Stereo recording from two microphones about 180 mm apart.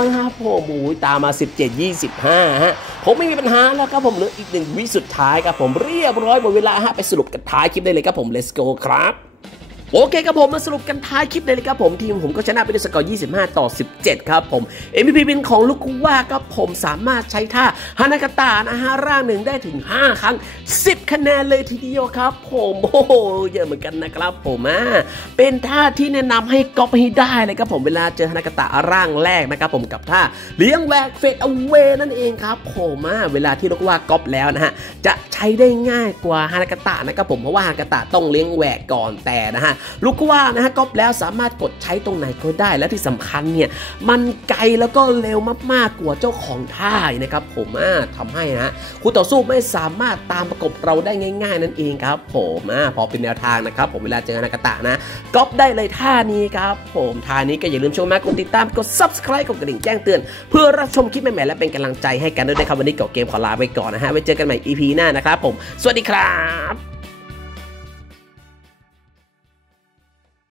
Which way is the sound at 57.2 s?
Centre (ahead or behind).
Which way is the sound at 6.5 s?
40° right (ahead or behind).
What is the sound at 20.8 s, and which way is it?
Speech, centre (ahead or behind).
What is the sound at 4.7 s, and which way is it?
Speech, 45° right (ahead or behind).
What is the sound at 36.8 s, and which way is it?
Speech, 15° right (ahead or behind).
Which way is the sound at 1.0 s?
35° right (ahead or behind).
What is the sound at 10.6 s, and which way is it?
Speech, 15° right (ahead or behind).